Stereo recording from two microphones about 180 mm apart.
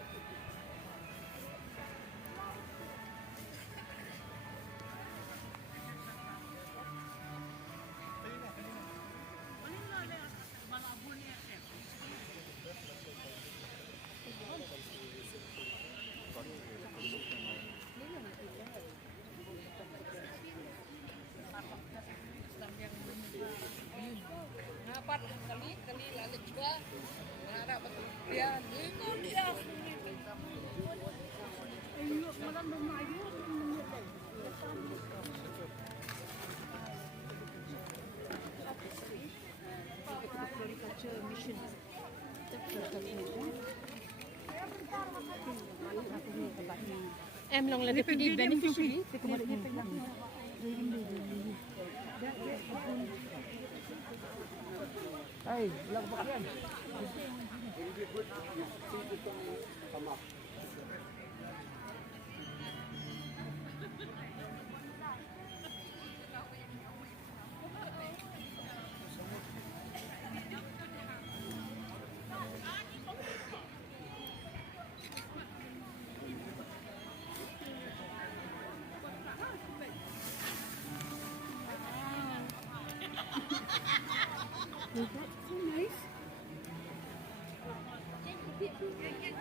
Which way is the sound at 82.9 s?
35° left (ahead or behind).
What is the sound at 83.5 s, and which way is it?
Snicker, 65° left (ahead or behind).